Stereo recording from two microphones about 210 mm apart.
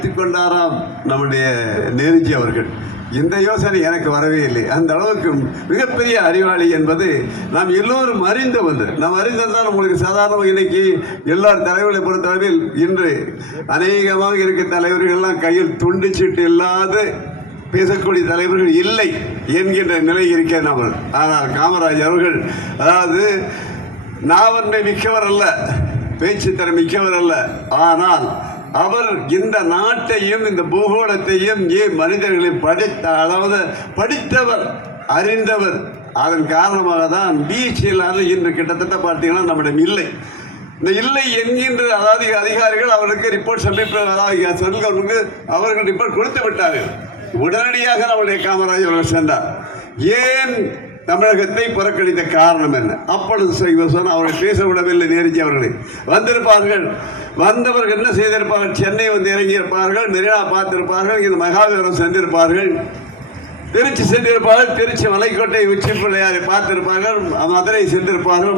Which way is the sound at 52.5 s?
45° left (ahead or behind).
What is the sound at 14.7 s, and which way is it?
A man's voice, 45° left (ahead or behind).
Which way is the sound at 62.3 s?
35° left (ahead or behind).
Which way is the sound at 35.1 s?
45° left (ahead or behind).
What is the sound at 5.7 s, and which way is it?
A man's voice, 30° left (ahead or behind).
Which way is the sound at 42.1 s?
45° left (ahead or behind).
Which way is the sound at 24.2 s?
45° left (ahead or behind).